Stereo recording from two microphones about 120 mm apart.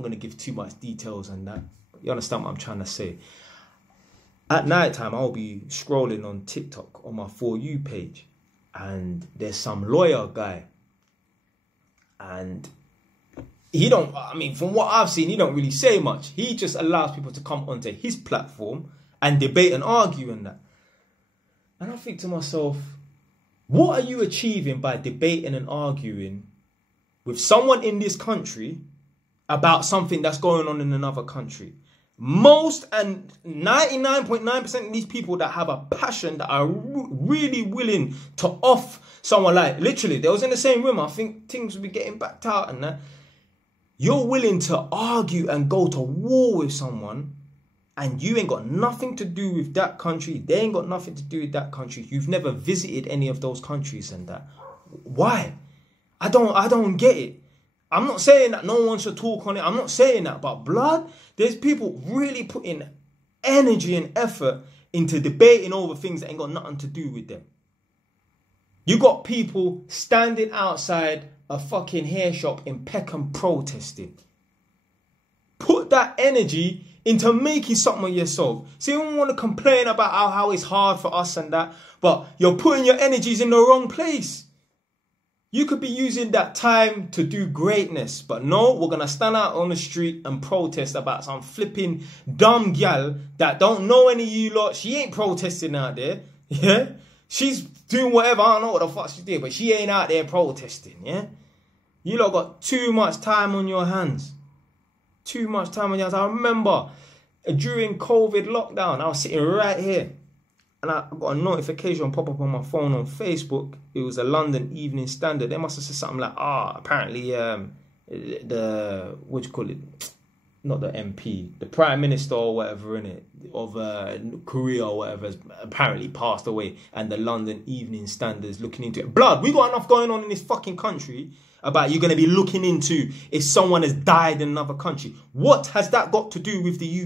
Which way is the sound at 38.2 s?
Centre (ahead or behind).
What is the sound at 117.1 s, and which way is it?
Speech, 25° right (ahead or behind).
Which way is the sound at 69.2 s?
30° right (ahead or behind).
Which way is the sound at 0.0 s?
30° right (ahead or behind).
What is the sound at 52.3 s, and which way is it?
A man's voice, 5° right (ahead or behind).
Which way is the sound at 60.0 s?
25° right (ahead or behind).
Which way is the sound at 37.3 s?
30° right (ahead or behind).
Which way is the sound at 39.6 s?
25° right (ahead or behind).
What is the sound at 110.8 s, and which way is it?
Speech, 5° left (ahead or behind).